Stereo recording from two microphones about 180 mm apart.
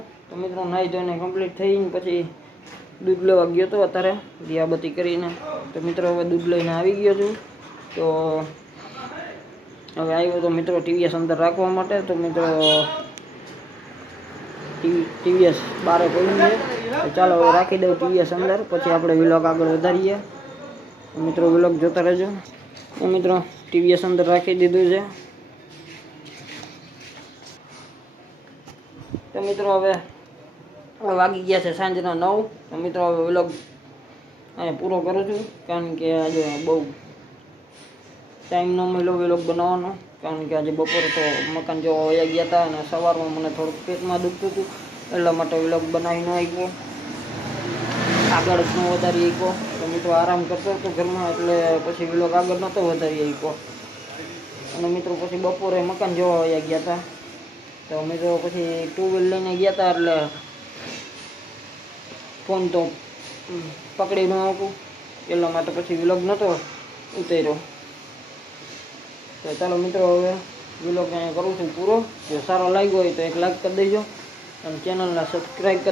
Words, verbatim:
તો મિત્રો નાહી ધોઈને કમ્પ્લીટ થઈને પછી દૂધ લેવા ગયો હતો અત્યારે દિયાબત્તી કરીને. તો મિત્રો હવે દૂધ લઈને આવી ગયો છું. તો હવે આવ્યો તો મિત્રો ટીવીએસ અંદર રાખવા માટે. તો મિત્રો ટીવીએસ બારે પડી છે. ચાલો હવે રાખી દઉં ટીવીએસ અંદર, પછી આપણે વિલોગ આગળ વધારીએ. મિત્રો વિલોગ જોતા રહેજો. તો મિત્રો ટીવીએસ અંદર રાખી દીધું છે. તો મિત્રો હવે વાગી ગયા છે સાંજના નવ. તો મિત્રો હવે વિલોગ અહીંયા પૂરો કરું છું, કારણ કે આજે બહુ ટાઈમ ન મળ્યો વિલોગ બનાવવાનો, કારણ કે આજે બપોરે તો મકાન જોવા વયા ગયા હતા અને સવારમાં મને થોડુંક પેટમાં દુખતું હતું, એટલા માટે વિલોગ બનાવી ન આપ્યો, આગળ ન વધારી આપ્યો. તો મિત્રો આરામ કરતો હતો ઘરમાં, એટલે પછી વિલોગ આગળ નહોતો વધારી આપ્યો. અને મિત્રો પછી બપોરે મકાન જોવા વયા ગયા હતા. તો મિત્રો પછી ટુ વ્હીલ લઈને ગયા હતા, એટલે ફોન તો પકડી ન આપું, એટલા માટે પછી વિલોગ નહોતો ઉતાર્યો. તો ચાલો મિત્રો હવે વિલોગ અહીંયા કરું છું પૂરો. જો સારો લાગ્યો હોય તો એક લાઈક કરી દેજો અને ચેનલને સબસ્ક્રાઈબ કરી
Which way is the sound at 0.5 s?
5° left (ahead or behind).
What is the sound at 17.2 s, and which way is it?
Speech, 10° right (ahead or behind).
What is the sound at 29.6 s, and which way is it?
A woman's voice, 5° left (ahead or behind).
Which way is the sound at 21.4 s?
5° left (ahead or behind).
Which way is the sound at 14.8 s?
5° right (ahead or behind).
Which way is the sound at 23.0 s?
20° right (ahead or behind).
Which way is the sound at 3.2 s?
10° left (ahead or behind).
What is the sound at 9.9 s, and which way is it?
A man's voice, 5° left (ahead or behind).